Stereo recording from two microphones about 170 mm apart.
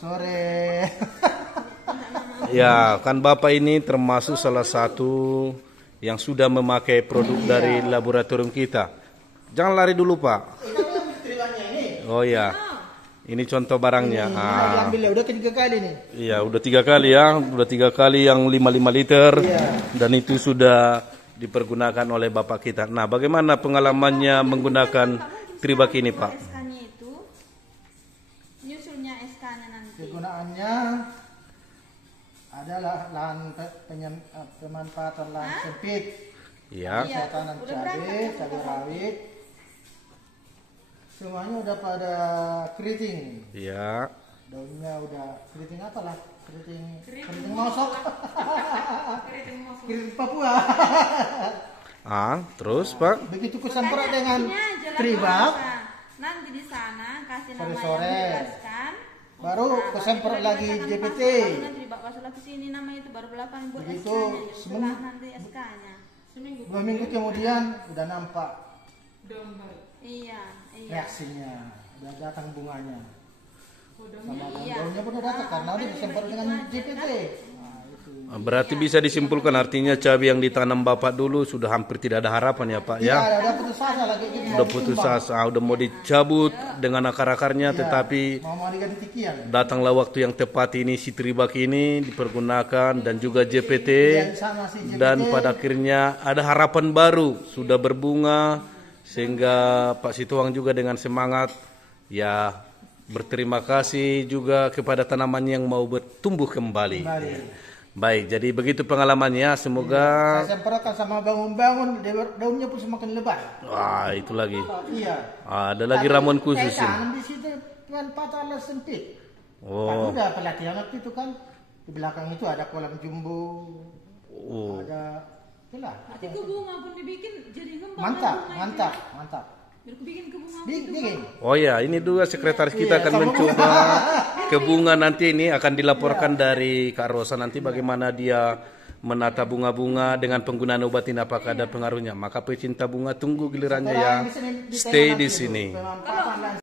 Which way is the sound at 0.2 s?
20° right (ahead or behind).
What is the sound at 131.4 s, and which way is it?
A man's voice, 10° right (ahead or behind).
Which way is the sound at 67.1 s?
20° right (ahead or behind).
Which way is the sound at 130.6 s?
20° right (ahead or behind).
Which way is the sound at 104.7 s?
Centre (ahead or behind).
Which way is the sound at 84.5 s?
5° right (ahead or behind).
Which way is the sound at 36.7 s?
5° right (ahead or behind).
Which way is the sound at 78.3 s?
Centre (ahead or behind).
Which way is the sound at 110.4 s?
20° right (ahead or behind).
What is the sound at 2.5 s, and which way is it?
A man's voice, centre (ahead or behind).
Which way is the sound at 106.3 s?
5° left (ahead or behind).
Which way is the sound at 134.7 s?
5° right (ahead or behind).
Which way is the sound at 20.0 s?
20° right (ahead or behind).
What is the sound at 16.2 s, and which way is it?
A man's voice, centre (ahead or behind).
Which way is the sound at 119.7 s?
10° right (ahead or behind).